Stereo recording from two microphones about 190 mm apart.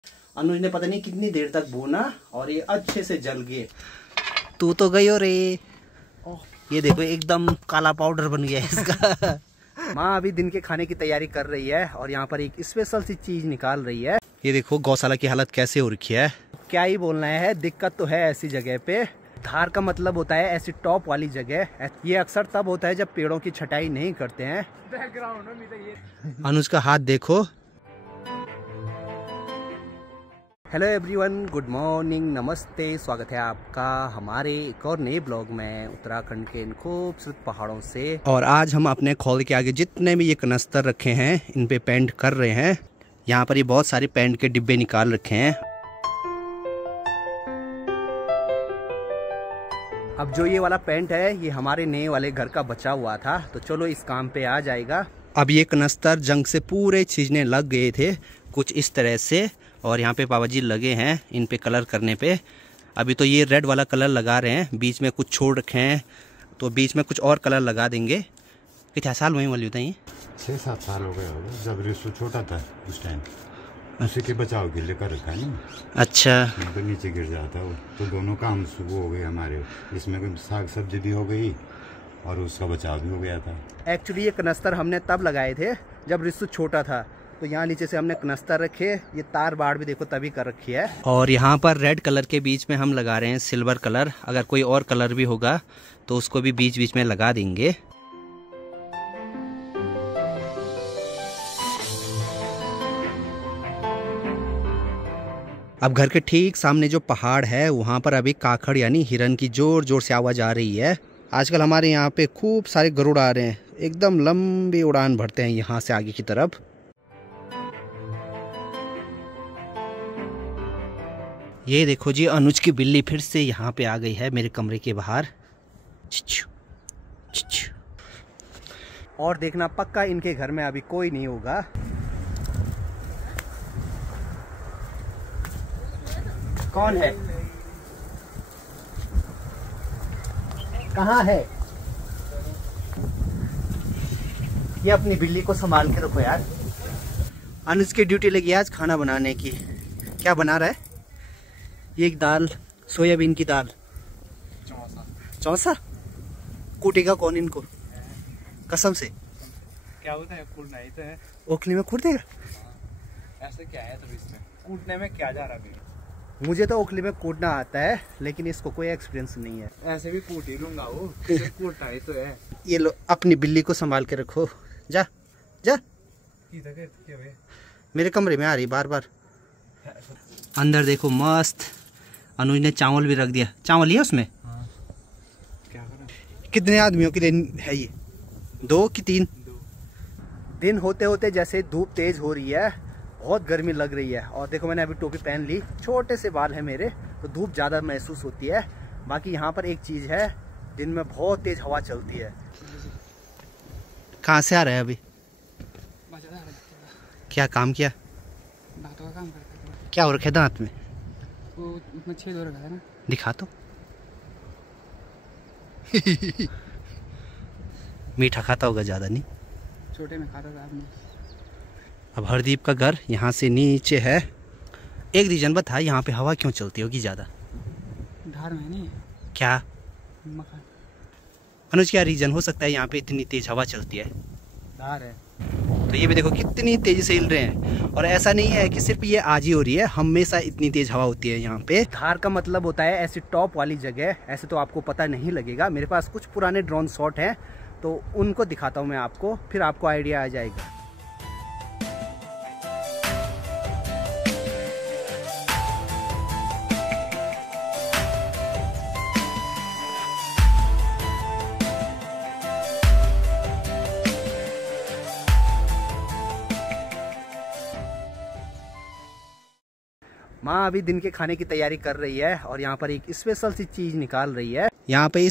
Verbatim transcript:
अनुज ने पता नहीं कितनी देर तक भूना और ये अच्छे से जल गए। तू तो गई हो रे। ये देखो एकदम काला पाउडर बन गया है इसका। माँ अभी दिन के खाने की तैयारी कर रही है और यहाँ पर एक स्पेशल सी चीज निकाल रही है। ये देखो गौशाला की हालत कैसे हो रखी है। क्या ही बोलना है, दिक्कत तो है ऐसी जगह पे। धार का मतलब होता है ऐसी टॉप वाली जगह। ये अक्सर तब होता है जब पेड़ों की छटाई नहीं करते हैं। अनुज का हाथ देखो। हेलो एवरीवन, गुड मॉर्निंग, नमस्ते। स्वागत है आपका हमारे एक और नए ब्लॉग में उत्तराखंड के इन खूबसूरत पहाड़ों से। और आज हम अपने खोल के आगे जितने भी ये कनस्तर रखे हैं इन पे पेंट कर रहे हैं। यहाँ पर ये बहुत सारे पेंट के डिब्बे निकाल रखे हैं। अब जो ये वाला पेंट है ये हमारे नए वाले घर का बचा हुआ था, तो चलो इस काम पे आ जाएगा। अब ये कनस्तर जंग से पूरे चीजने लग गए थे कुछ इस तरह से, और यहाँ पे पापा जी लगे हैं इन पे कलर करने पे। अभी तो ये रेड वाला कलर लगा रहे हैं, बीच में कुछ छोड़ रखे हैं, तो बीच में कुछ और कलर लगा देंगे। कितने साल वहीं वाली बताइए? छः सात साल हो गए जब रिसु छोटा था उस टाइम, उसी के बचाव के लिए कर रखा है ना। अच्छा, तो नीचे गिर जाता है वो, तो दोनों काम शुरू हो गए हमारे। इसमें साग सब्जी भी हो गई और उसका बचाव भी हो गया था। एक्चुअली ये कनस्तर हमने तब लगाए थे जब रिसु छोटा था, तो यहाँ नीचे से हमने कनस्तर रखे। ये तार बाड़ भी देखो तभी कर रखी है। और यहाँ पर रेड कलर के बीच में हम लगा रहे हैं सिल्वर कलर। अगर कोई और कलर भी होगा तो उसको भी बीच बीच में लगा देंगे। अब घर के ठीक सामने जो पहाड़ है वहाँ पर अभी काखड़ यानी हिरन की जोर जोर से आवाज आ रही है। आजकल हमारे यहाँ पे खूब सारे गरुड़ आ रहे हैं, एकदम लंबी उड़ान भरते हैं यहाँ से आगे की तरफ। ये देखो जी, अनुज की बिल्ली फिर से यहाँ पे आ गई है मेरे कमरे के बाहर। और देखना पक्का इनके घर में अभी कोई नहीं होगा। कौन है? कहाँ है? ये अपनी बिल्ली को संभाल के रखो यार। अनुज की ड्यूटी लगी आज खाना बनाने की। क्या बना रहा है? ये एक दाल, सोयाबीन की दाल। चौसा चौसा कूटेगा कौन इनको? कसम से क्या होता है? कूटना ही तो है। ओखली में कूट देगा? ऐसे क्या है तो इसमें कूटने में क्या जा रहा है? मुझे तो ओखली में कूटना आता है, लेकिन इसको कोई एक्सपीरियंस नहीं है। ऐसे भी कूट ही लूंगा वो, कूटना ही तो है। ये लो, अपनी बिल्ली को संभाल के रखो। जा जा, मेरे कमरे में आ रही बार बार। अंदर देखो मस्त अनुज ने चावल भी रख दिया। चावल ही है उसमें? हाँ। क्या करें? कितने आदमियों के लिए है ये? दो कि तीन? दो। दिन होते होते जैसे धूप तेज हो रही है, बहुत गर्मी लग रही है। और देखो मैंने अभी टोपी पहन ली, छोटे से बाल है मेरे, तो धूप ज़्यादा महसूस होती है। बाकी यहाँ पर एक चीज़ है, दिन में बहुत तेज हवा चलती है। कहाँ से आ रहे हैं अभी? क्या काम किया? दांतों का काम करते हैं। क्या हो रखा है दांत में? वो उसमें छेद हो रखा है ना। दिखा तो। मीठा खाता होगा ज़्यादा नहीं? छोटे में खाता था आपने। अब हरदीप का घर यहाँ से नीचे है। एक रीजन बता, यहाँ पे हवा क्यों चलती होगी ज़्यादा? धार में नहीं है क्या? मकान। अनुज क्या रीजन हो सकता है यहाँ पे इतनी तेज हवा चलती है? धार है। तो ये भी देखो कितनी तेजी से हिल रहे हैं। और ऐसा नहीं है कि सिर्फ ये आज ही हो रही है, हमेशा इतनी तेज हवा होती है यहाँ पे। धार का मतलब होता है ऐसी टॉप वाली जगह। ऐसे तो आपको पता नहीं लगेगा। मेरे पास कुछ पुराने ड्रोन शॉट हैं, तो उनको दिखाता हूँ मैं आपको, फिर आपको आइडिया आ जाएगा। माँ अभी दिन के खाने की तैयारी कर रही है और यहाँ पर एक स्पेशल सी चीज निकाल रही है। यहाँ पे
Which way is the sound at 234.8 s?
20° left (ahead or behind).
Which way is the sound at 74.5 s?
50° left (ahead or behind).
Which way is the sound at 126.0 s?
5° left (ahead or behind).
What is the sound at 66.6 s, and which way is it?
A man's voice, 5° left (ahead or behind).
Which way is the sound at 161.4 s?
10° right (ahead or behind).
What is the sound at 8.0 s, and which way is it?
A man's voice, 10° right (ahead or behind).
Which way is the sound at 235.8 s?
5° left (ahead or behind).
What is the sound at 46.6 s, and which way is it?
Music, centre (ahead or behind).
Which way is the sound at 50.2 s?
15° left (ahead or behind).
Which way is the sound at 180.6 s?
Centre (ahead or behind).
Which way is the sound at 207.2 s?
Centre (ahead or behind).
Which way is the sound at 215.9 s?
5° left (ahead or behind).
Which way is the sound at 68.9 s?
5° left (ahead or behind).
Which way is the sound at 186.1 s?
5° left (ahead or behind).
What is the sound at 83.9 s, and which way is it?
Speech, 10° left (ahead or behind).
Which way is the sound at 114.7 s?
Centre (ahead or behind).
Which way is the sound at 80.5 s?
45° left (ahead or behind).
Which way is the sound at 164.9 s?
20° left (ahead or behind).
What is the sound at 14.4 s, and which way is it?
Speech, centre (ahead or behind).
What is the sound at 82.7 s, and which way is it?
Speech, 45° left (ahead or behind).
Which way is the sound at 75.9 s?
5° left (ahead or behind).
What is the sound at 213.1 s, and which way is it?
Speech, centre (ahead or behind).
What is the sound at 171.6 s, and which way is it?
Speech, 15° left (ahead or behind).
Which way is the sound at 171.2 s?
Centre (ahead or behind).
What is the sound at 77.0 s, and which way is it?
Speech, 50° left (ahead or behind).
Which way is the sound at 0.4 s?
15° left (ahead or behind).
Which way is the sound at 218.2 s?
10° left (ahead or behind).